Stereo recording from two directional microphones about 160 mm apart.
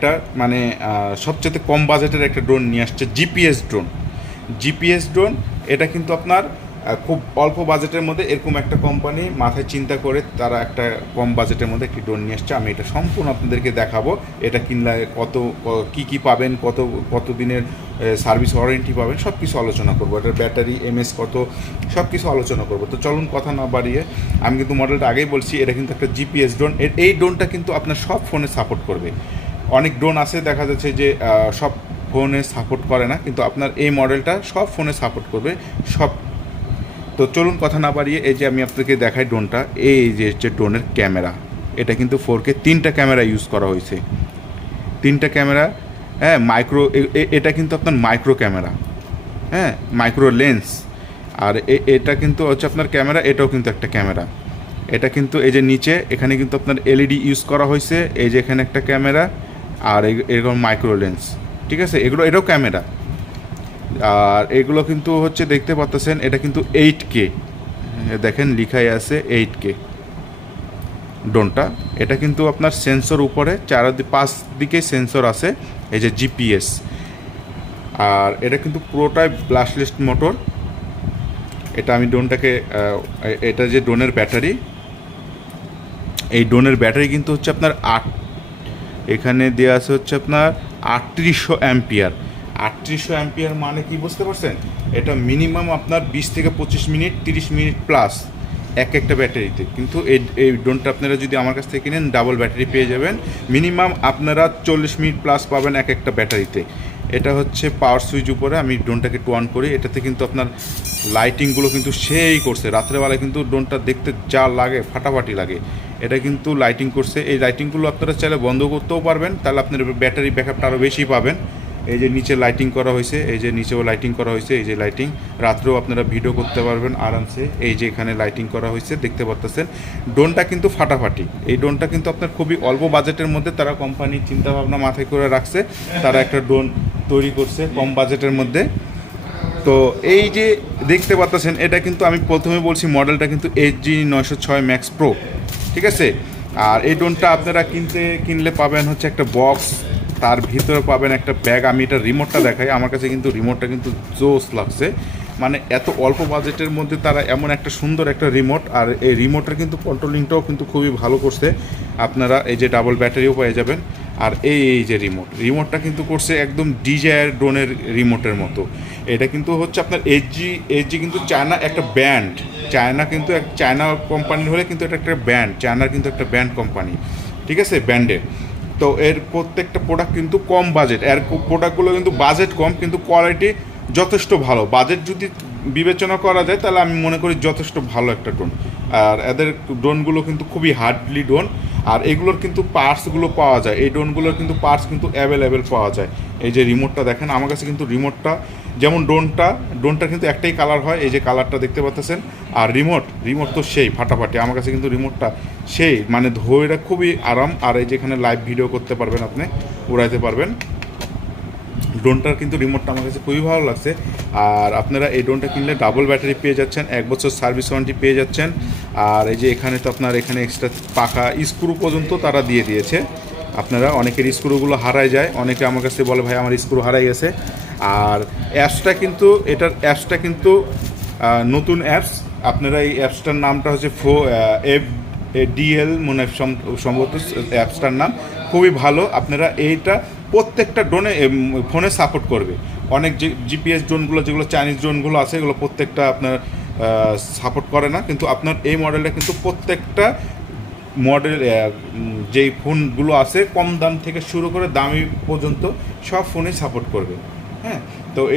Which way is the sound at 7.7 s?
10° right (ahead or behind).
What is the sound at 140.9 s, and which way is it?
Speech, 5° left (ahead or behind).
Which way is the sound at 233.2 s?
10° left (ahead or behind).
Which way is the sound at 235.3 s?
Centre (ahead or behind).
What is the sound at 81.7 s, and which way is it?
Speech, 5° left (ahead or behind).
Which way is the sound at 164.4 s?
Centre (ahead or behind).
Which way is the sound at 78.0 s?
10° left (ahead or behind).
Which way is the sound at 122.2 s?
Centre (ahead or behind).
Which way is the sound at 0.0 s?
10° left (ahead or behind).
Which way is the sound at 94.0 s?
15° left (ahead or behind).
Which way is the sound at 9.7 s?
5° right (ahead or behind).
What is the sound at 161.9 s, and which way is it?
Speech, 10° left (ahead or behind).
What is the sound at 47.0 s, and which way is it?
Speech, 5° left (ahead or behind).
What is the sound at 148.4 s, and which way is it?
Speech, 5° left (ahead or behind).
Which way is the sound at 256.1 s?
5° right (ahead or behind).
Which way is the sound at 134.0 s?
10° right (ahead or behind).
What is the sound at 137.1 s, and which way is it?
Speech, 10° right (ahead or behind).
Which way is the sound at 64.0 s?
5° left (ahead or behind).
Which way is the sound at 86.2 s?
5° left (ahead or behind).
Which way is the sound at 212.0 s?
Centre (ahead or behind).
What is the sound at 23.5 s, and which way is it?
A man's voice, centre (ahead or behind).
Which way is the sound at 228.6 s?
Centre (ahead or behind).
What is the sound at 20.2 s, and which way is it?
Speech, 25° left (ahead or behind).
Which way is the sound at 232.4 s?
10° right (ahead or behind).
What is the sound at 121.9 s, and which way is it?
Speech, 15° right (ahead or behind).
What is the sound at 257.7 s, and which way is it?
Speech, centre (ahead or behind).